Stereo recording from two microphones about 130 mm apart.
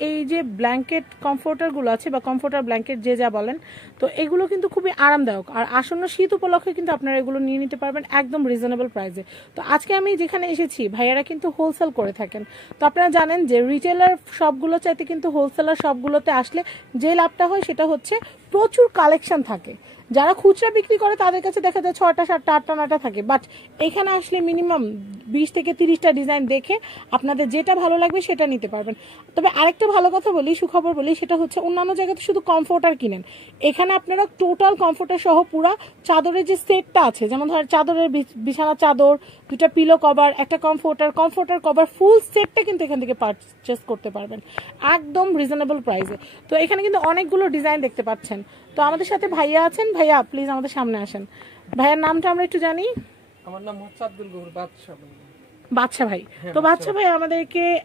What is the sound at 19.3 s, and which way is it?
A woman's voice, 25° right (ahead or behind).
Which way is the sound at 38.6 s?
40° right (ahead or behind).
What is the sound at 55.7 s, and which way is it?
Speech, 40° right (ahead or behind).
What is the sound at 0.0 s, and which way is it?
Speech, 30° right (ahead or behind).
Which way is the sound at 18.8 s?
25° right (ahead or behind).